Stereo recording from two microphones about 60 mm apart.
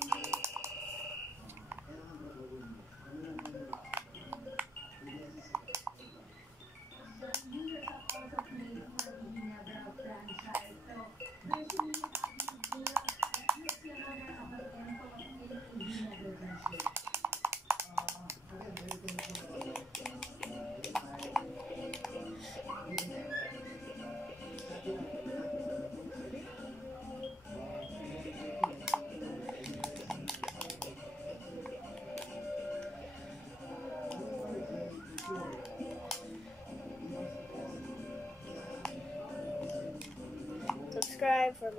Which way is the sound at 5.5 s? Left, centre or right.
Right.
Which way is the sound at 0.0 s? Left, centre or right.
Right.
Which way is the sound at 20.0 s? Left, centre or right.
Centre.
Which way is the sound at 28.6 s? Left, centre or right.
Centre.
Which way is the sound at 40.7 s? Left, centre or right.
Centre.